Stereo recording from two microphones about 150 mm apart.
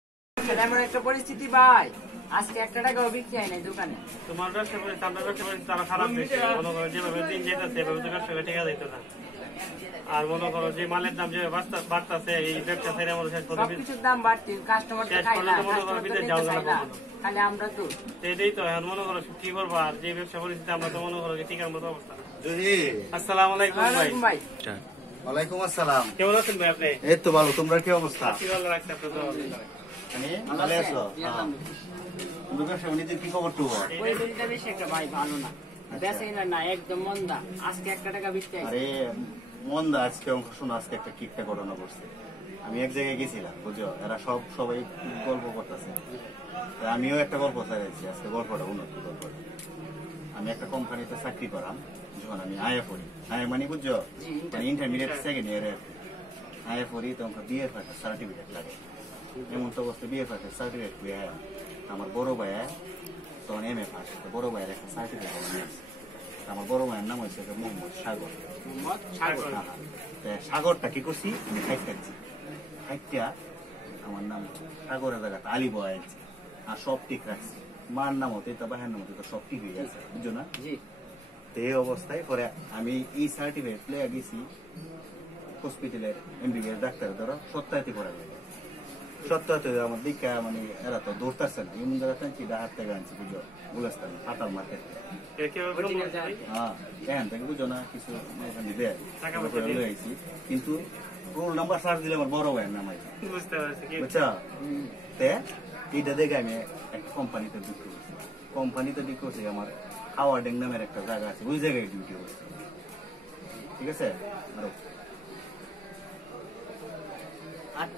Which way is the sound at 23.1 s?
10° right (ahead or behind).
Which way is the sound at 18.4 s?
5° right (ahead or behind).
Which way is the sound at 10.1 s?
5° right (ahead or behind).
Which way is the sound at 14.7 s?
15° left (ahead or behind).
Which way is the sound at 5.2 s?
10° right (ahead or behind).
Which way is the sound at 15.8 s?
10° right (ahead or behind).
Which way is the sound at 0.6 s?
20° left (ahead or behind).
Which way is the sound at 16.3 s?
15° left (ahead or behind).